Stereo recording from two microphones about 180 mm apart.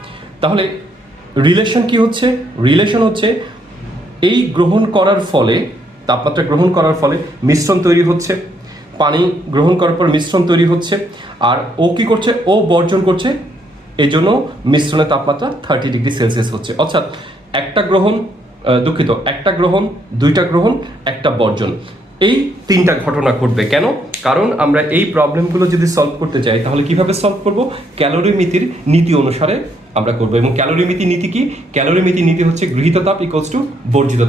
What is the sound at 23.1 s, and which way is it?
A man's voice, centre (ahead or behind).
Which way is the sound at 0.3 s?
30° right (ahead or behind).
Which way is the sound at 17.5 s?
30° right (ahead or behind).